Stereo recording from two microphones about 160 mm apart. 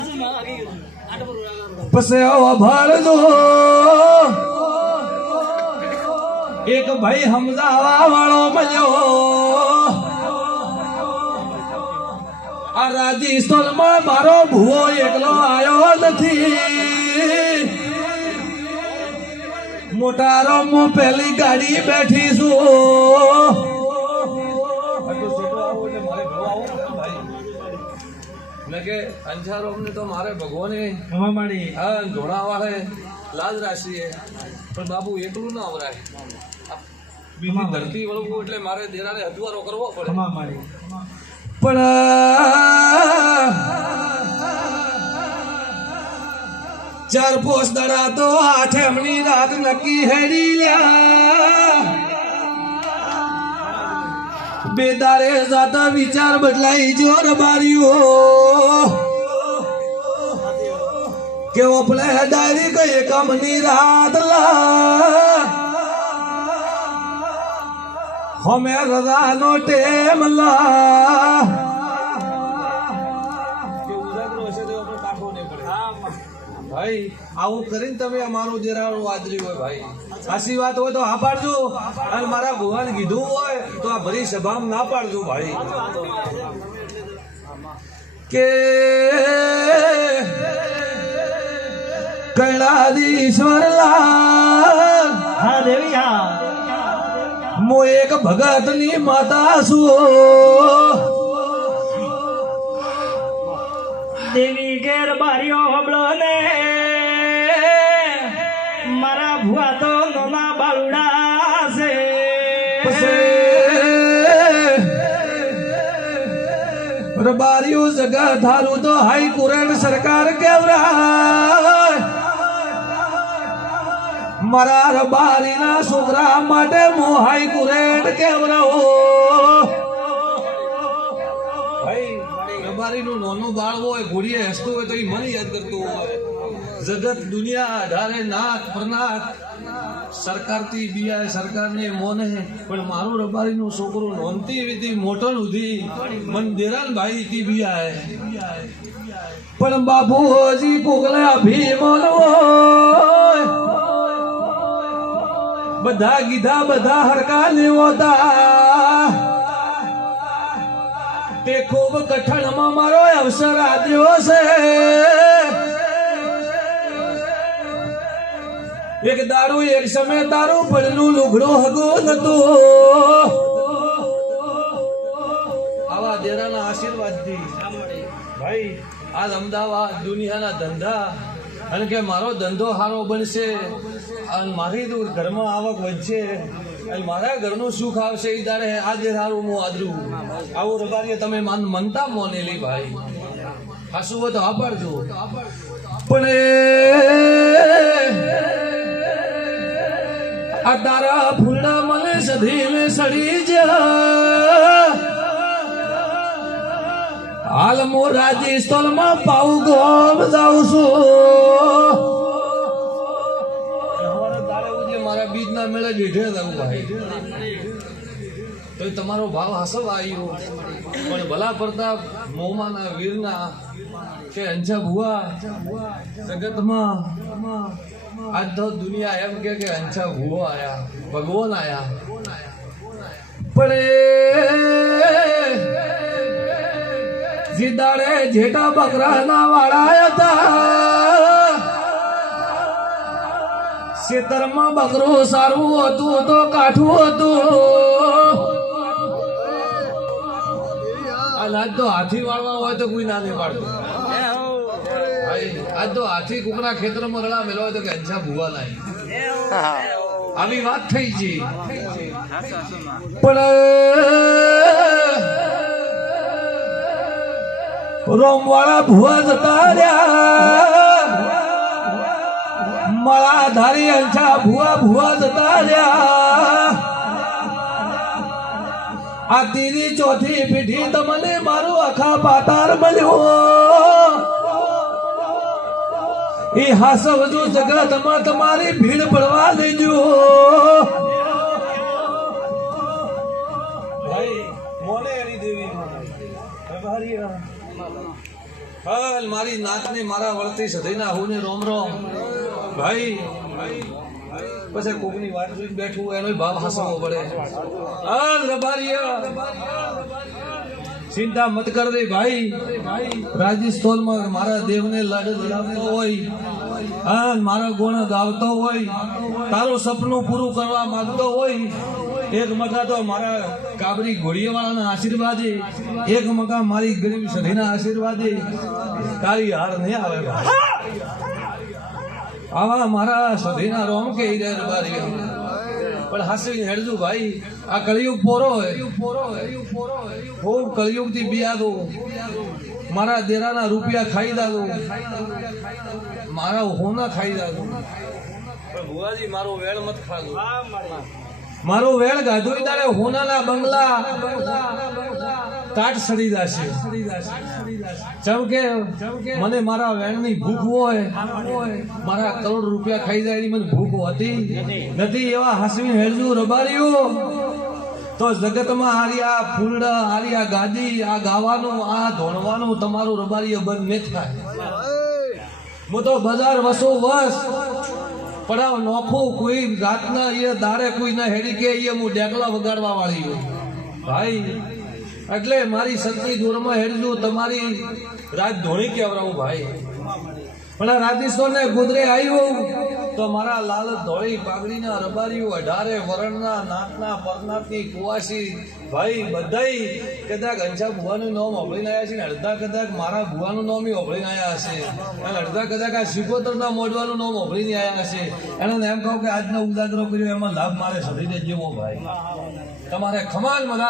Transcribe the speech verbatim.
पसेवा भाड़ दो एक भाई हमजावा वालो मल्यो आ राजस्थान में मारो भूवो एकलो आयो नथी मोटारो मु पहली गाड़ी बैठी सु लगे अंचारो ने तो मारे भगवान है हमारी हां घोड़ा वाले लाज राशि है पर बाबू एकलू ना आवराय बीजी धरती वळगो એટલે मारे देराने हदवारो करવો પડે हमारी पण चार पोस दड़ा तो आठमनी रात नक्की हेड़ी ल्या बेदारे जाता विचार बदलाई जोर बारियो के ओपले डायरी गए कमनी रात ला हमें रजानो टेम ला भाई आऊ करीन तमे अमारो जरारो वादरी होय भाई साची बात हो तो हा पाडजो अन मारा भगवान कीधु होय तो आ भरी सभा में ना पाडजो भाई के कैलादीश्वर ला हां देवी हां मो एक भगत नी माता सु देवी घेर बारियो हबलो ने मारा भुआ तो नोना बालुड़ा से बारियो जगह थारू तो हाई कोर्ट सरकार केवरा मारा रबारी ना छोकरा माटे मो हाई कोर्ट केवरा हो रबारी नो नोनो बाळ होय घोड़िए हसतो होय तो ई मन याद करतो होय जगत दुनिया ढारे नाथ प्रनाथ सरकार थी बिया सरकार ने मोने पण मारो रबारी नो छोकरो नोनती विधि मोटन उधी मन देरान भाई थी बिया है पण बाबूजी कोगले अभिमान होय बधा गीधा बधा हरका लेवता ते खूब कठण में मारो अवसर आद्यो से एक दारू एक समय दारू पड़लू लुगड़ो हगो नतो आवा देराना आशीर्वाद थी भाई आज अमदावाद दुनिया ना धंधा अन के मारो धंधो हारो बनसे अन मारी दूर घर में आवक वच्चे अन मारा घर नो सुख आवशे ई दारे आज हारो मो आदरू आवो रबारी तमे मन मनता मोनेली भाई हासु हो तो आपड़जो पण अदारा फूलना मले सधी में सड़ी जा हाल मो राजस्थान में पाऊ गोम जाऊ सु मारा बीज ना मेले डीठे जाऊ भाई तो तमारो भाव हसव आयो पण भला प्रताप मोमाना वीरना કે અંછા ભુવા જગતમાં આજ તો દુનિયા એમ કે અંછા ભુવો આયા, ભગવાન આયા, પણ જીદાડે જેઠા બકરાના વાળા હતા, ખેતરમાં બકરું સારું હતું તો કાઠું હતું, આજ તો હાથી વાળવા હોય તો કોઈ ના નહીં પાડતું. આજ તો હાથી કુકડા ખેતરમાં રડા મેળવા હોય તો કે અંછા ભુવા લાય, આવી વાત થઈ છે. પણ રોમ વાળા ભુવા જતા રહ્યા, મારા ધારી અંછા ભુવા ભુવા જતા રહ્યા. આ તીરી ચોથી પીઠી તમને મારું આખા પાતાર મળ્યું, એ હાસવજો જગતમાં તમારી ભીડ પડવા દેજો. હાલ મારી નાતને મારા વળતી સધીના હું ને રોમ રોમ ભાઈ. પછી કોકની વાત જોઈને બેઠું એનો ભાવ હાસવો પડે. હાલ રબારિયા ચિંતા મત કર દે ભાઈ. રાજસ્થાનમાં મારા દેવને લાડ લડાવતો હોય, હા મારા ગુણ ગાવતો હોય, તારું સપનું પૂરું કરવા માંગતો હોય, એક મકા તો મારા કાબરી ઘોડીવાળાના આશીર્વાદે, એક મકા મારી ગરીબ સધીના આશીર્વાદે તારી હાર નહીં આવે ભાઈ. આવા મારા સધીના રોમ કે પણ હાસવી હેડજુ ભાઈ. આ કળિયુગ પોરો હોય, ખૂબ કળિયુગ થી બિયાદો, મારા દેરાના રૂપિયા ખાઈ દાદો, મારા હોના ખાઈ દાદો, ભુવાજી મારો વેળ મત ખાધો, મારો વેળ ગાધો તારે હોનાના બંગલા કાટ સડી જશે. ચમકે મને મારા વેણની ભૂખ હોય, મારા કરોડ રૂપિયા ખાઈ જાય મને ભૂખ હતી નથી. એવા હાસવી હેરજુ રબાર્યું તો જગતમાં હારી આ ફૂલડા, હારી આ ગાદી, આ ગાવાનું, આ ધોણવાનું તમારું રબારીઓ બંધ નહીં થાય. હું તો બજાર વસો વસ પડાવ નોખું, કોઈ રાતના એ દાડે કોઈ ના હેડી કે એ હું ડેકલા વગાડવા વાળી હોય ભાઈ. એટલે મારી શક્તિ દૂરમાં હેડજો, તમારી રાત ધોણી કેવરાવું ભાઈ. પણ રાજસ્થાન ને ગુદરે આવ્યું તો મારા લાલ ધોળી પાઘડીના રબારીઓ અઢારે વરણના નાતના પરનાતની કુવાસી ભાઈ બધાય કદાચ અંછા ભુવાનું નામ ઓભળીને આવ્યા છે ને અડધા કદાચ મારા ભુવાનું નામ ઓભળીને આવ્યા હશે, અને અડધા કદાચ આ શિકોતરના મોઢવાનું નામ ઓભળીને આવ્યા હશે. એને એમ કહું કે આજનો ઉદાગરો કર્યો એમાં લાભ મારે સધી દેજો ભાઈ. તમારે ખમાલ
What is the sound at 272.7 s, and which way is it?
A man's voice, 10° left (ahead or behind).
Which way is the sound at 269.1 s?
30° left (ahead or behind).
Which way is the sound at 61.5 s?
20° right (ahead or behind).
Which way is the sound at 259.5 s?
20° left (ahead or behind).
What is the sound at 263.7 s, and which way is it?
Carnatic music, 35° left (ahead or behind).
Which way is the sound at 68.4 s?
10° right (ahead or behind).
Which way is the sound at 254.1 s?
55° left (ahead or behind).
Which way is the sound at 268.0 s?
10° left (ahead or behind).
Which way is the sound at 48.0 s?
25° right (ahead or behind).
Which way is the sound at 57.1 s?
85° right.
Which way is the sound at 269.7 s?
10° left (ahead or behind).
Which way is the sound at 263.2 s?
35° left (ahead or behind).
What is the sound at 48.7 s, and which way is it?
Speech, 60° right (ahead or behind).